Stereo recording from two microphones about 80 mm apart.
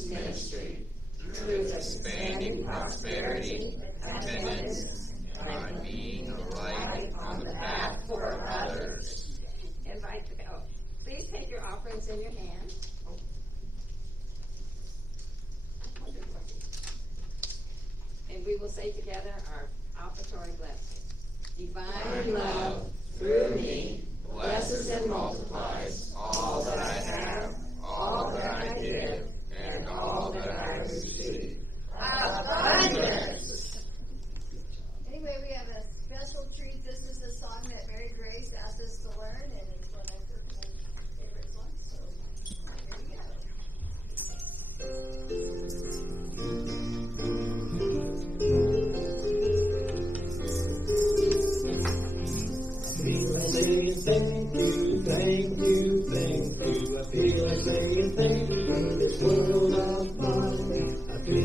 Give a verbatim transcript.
ministry through expanding prosperity, attendance, by being a light on the path for others. Invite to go. Please take your offerings in your hand. And we will say together our offertory blessing. Divine love through me blesses and multiplies all that I have, all that I give, and all that I receive. Abundance! Anyway, we have a special treat. This is a song that Mary Grace asked us to learn, and it's one of her favorite songs. So here we go. Saying thank you, thank you, thank you. I feel like saying thank you for this world of mine. I feel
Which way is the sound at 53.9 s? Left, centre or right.
Left.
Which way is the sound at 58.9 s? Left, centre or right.
Left.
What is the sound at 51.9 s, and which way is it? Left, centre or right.
Music, left.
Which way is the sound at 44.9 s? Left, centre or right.
Left.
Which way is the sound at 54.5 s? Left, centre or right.
Left.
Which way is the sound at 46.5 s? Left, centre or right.
Left.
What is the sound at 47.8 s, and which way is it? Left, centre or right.
Music, left.